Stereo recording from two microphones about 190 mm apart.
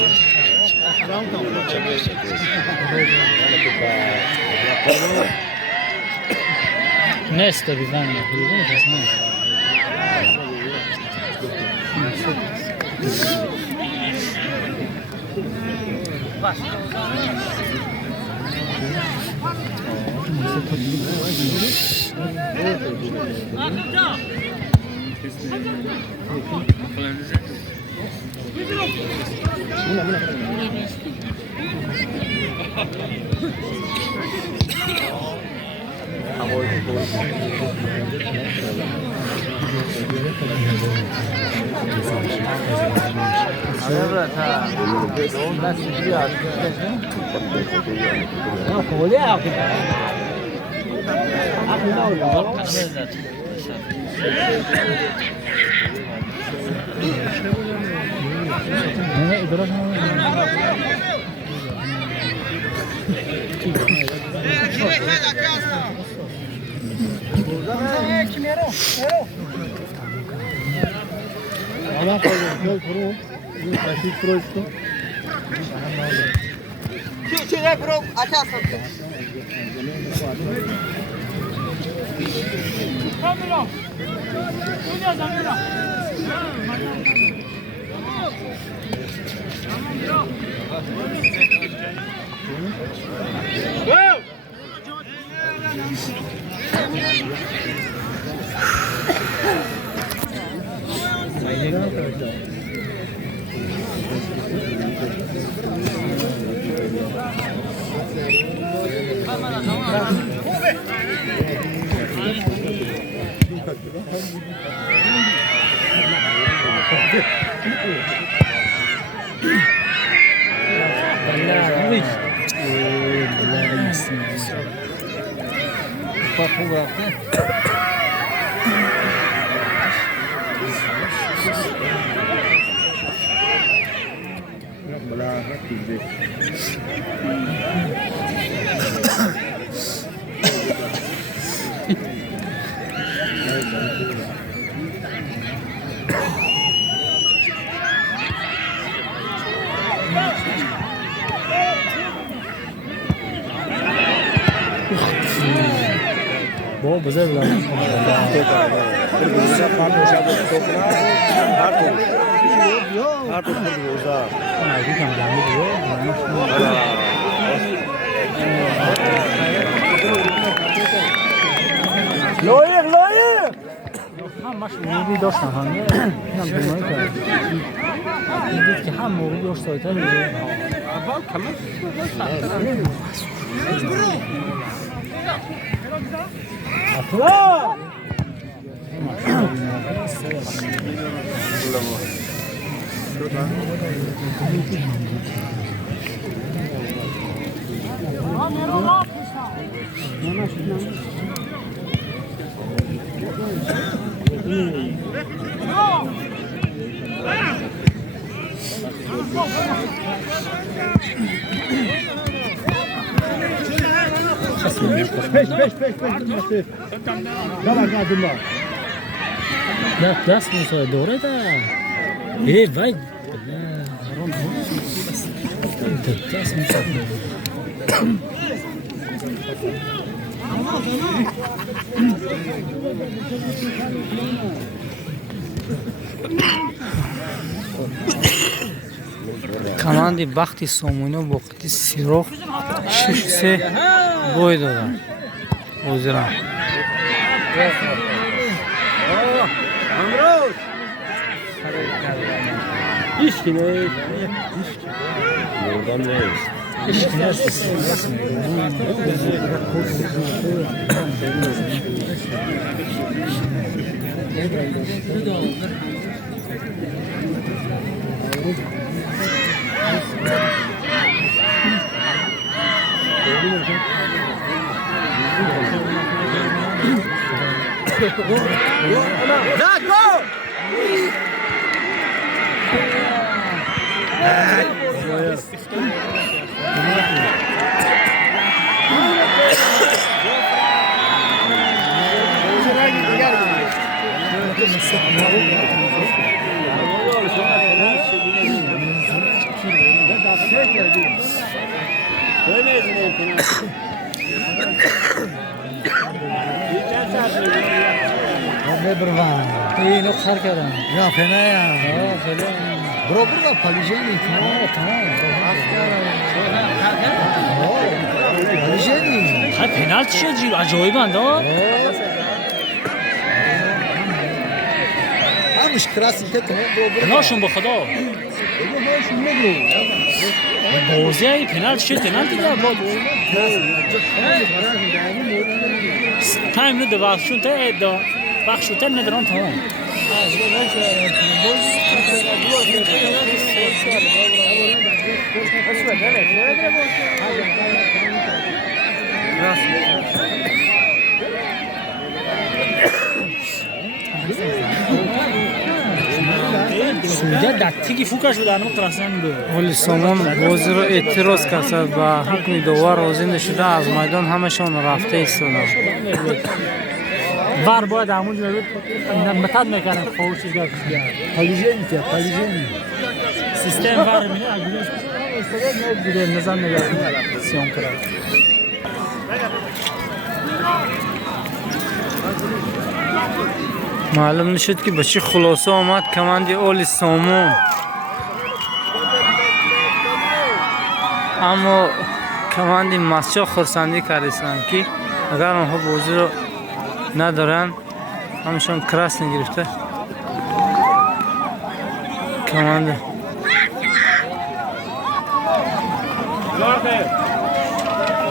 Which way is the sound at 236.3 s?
40° left (ahead or behind).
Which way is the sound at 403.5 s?
85° left.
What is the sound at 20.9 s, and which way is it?
Speech, 90° left.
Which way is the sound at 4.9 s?
40° left (ahead or behind).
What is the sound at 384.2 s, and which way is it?
Speech, 10° left (ahead or behind).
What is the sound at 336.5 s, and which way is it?
Speech, 45° left (ahead or behind).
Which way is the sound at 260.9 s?
30° left (ahead or behind).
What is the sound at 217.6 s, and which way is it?
Speech, 50° left (ahead or behind).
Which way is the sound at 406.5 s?
30° left (ahead or behind).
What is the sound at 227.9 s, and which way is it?
Speech, 50° left (ahead or behind).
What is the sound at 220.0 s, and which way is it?
Speech, 70° left (ahead or behind).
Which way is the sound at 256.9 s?
70° left (ahead or behind).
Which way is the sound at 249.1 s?
50° right (ahead or behind).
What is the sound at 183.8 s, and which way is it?
Speech, 75° left (ahead or behind).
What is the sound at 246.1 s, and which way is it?
Run, 10° left (ahead or behind).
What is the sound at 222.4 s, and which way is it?
Speech, 80° left.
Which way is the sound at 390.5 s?
25° left (ahead or behind).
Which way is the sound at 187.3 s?
20° right (ahead or behind).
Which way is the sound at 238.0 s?
50° left (ahead or behind).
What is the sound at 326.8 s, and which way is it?
Speech, 45° left (ahead or behind).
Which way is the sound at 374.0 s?
35° right (ahead or behind).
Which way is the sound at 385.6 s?
5° left (ahead or behind).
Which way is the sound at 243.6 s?
85° left.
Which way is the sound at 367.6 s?
20° left (ahead or behind).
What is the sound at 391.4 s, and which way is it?
Speech, 20° left (ahead or behind).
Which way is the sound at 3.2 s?
65° left (ahead or behind).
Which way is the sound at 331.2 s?
40° left (ahead or behind).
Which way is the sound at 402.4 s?
Centre (ahead or behind).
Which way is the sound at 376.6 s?
85° left.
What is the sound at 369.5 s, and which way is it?
A man's voice, 25° left (ahead or behind).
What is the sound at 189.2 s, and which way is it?
Speech, 10° right (ahead or behind).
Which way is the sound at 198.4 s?
30° left (ahead or behind).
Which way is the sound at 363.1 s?
Centre (ahead or behind).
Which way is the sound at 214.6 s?
85° left.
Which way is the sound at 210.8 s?
75° left (ahead or behind).